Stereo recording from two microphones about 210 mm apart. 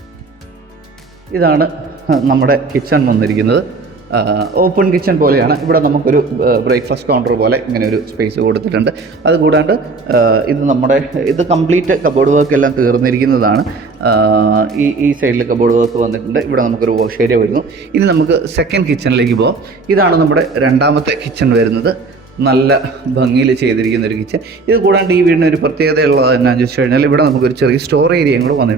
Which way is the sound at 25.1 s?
50° right (ahead or behind).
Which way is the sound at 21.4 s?
50° right (ahead or behind).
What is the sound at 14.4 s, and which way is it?
Music, 45° right (ahead or behind).